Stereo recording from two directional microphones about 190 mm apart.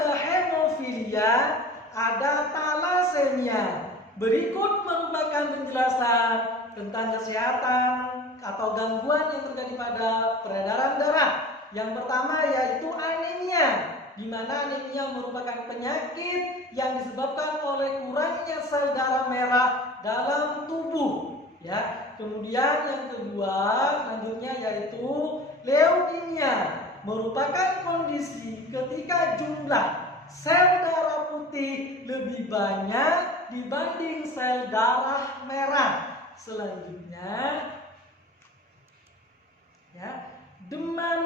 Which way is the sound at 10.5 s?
20° left (ahead or behind).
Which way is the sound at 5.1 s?
15° left (ahead or behind).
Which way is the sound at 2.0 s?
15° left (ahead or behind).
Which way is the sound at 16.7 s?
15° left (ahead or behind).